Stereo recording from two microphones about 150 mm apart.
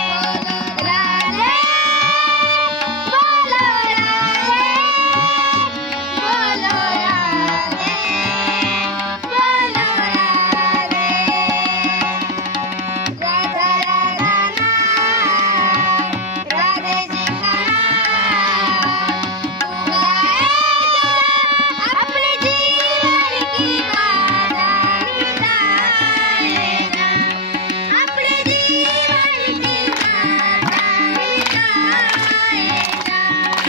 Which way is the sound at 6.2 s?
Centre (ahead or behind).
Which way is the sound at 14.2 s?
10° right (ahead or behind).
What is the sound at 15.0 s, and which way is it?
Music, 20° right (ahead or behind).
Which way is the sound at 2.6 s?
35° right (ahead or behind).